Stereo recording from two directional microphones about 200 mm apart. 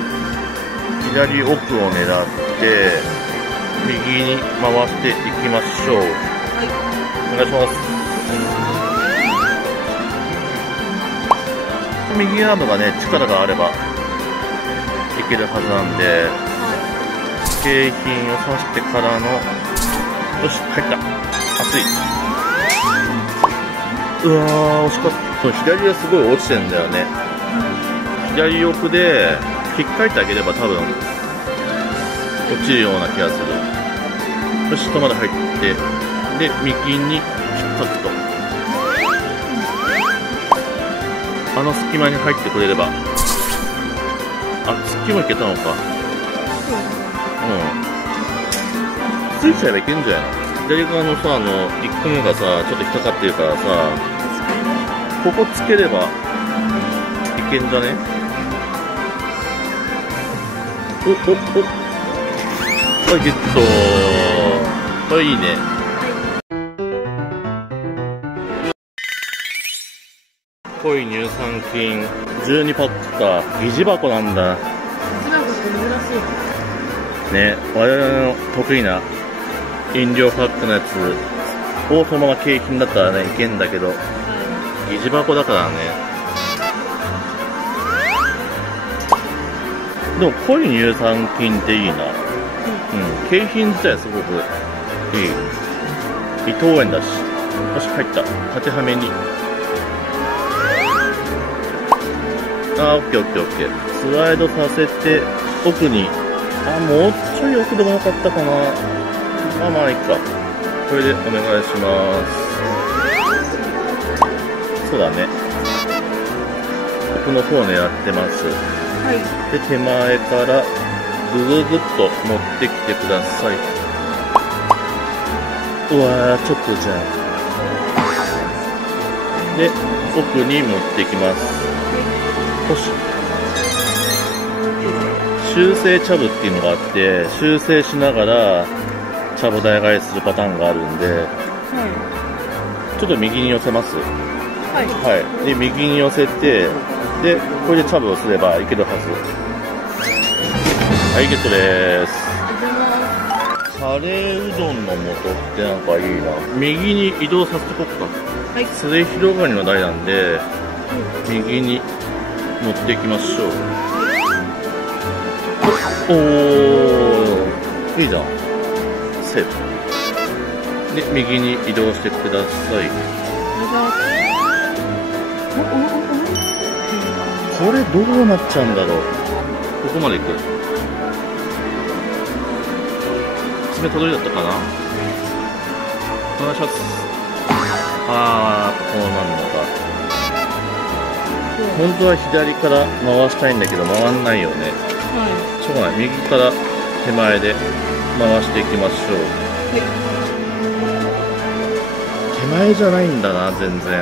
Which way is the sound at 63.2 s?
Centre (ahead or behind).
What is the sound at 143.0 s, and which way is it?
Speech, 10° right (ahead or behind).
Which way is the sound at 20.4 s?
10° right (ahead or behind).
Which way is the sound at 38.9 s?
Centre (ahead or behind).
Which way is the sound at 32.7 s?
5° right (ahead or behind).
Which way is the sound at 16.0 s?
10° right (ahead or behind).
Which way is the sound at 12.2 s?
10° right (ahead or behind).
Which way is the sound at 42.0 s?
5° right (ahead or behind).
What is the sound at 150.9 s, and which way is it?
Speech, centre (ahead or behind).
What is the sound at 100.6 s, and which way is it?
Music, centre (ahead or behind).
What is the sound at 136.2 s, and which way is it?
Speech, 5° right (ahead or behind).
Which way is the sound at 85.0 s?
5° right (ahead or behind).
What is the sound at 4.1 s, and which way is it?
Speech, 10° right (ahead or behind).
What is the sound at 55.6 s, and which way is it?
Speech, 10° right (ahead or behind).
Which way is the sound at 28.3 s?
10° right (ahead or behind).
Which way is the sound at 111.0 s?
10° right (ahead or behind).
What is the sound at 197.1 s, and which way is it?
Speech, centre (ahead or behind).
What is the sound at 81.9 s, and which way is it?
Speech, 10° right (ahead or behind).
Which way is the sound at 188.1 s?
5° right (ahead or behind).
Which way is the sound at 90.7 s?
5° right (ahead or behind).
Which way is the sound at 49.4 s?
15° right (ahead or behind).